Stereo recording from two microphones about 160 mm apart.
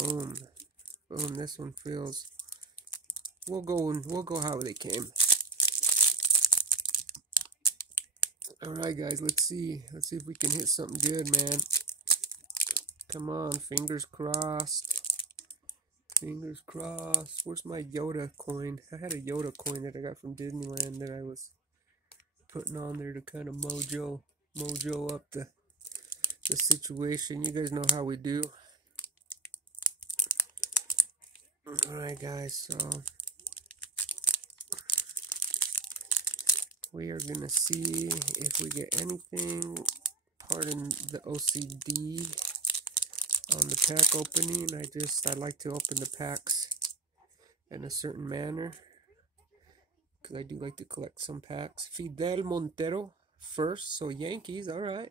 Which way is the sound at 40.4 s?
40° right (ahead or behind).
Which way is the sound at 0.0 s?
20° right (ahead or behind).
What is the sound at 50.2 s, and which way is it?
Speech, 30° right (ahead or behind).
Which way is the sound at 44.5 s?
25° right (ahead or behind).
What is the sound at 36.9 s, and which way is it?
Speech, 25° right (ahead or behind).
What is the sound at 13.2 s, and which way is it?
Speech, 20° right (ahead or behind).